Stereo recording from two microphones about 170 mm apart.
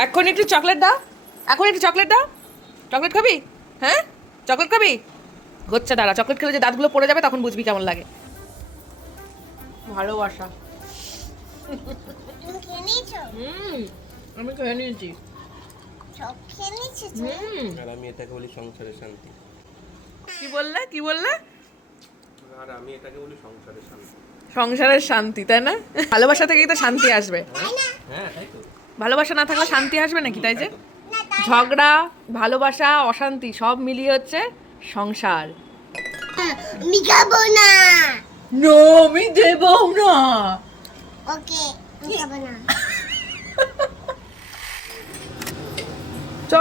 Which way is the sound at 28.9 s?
5° left (ahead or behind).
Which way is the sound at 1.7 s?
5° right (ahead or behind).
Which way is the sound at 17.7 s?
50° left (ahead or behind).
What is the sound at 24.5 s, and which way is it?
A woman's voice, 15° left (ahead or behind).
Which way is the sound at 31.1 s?
20° left (ahead or behind).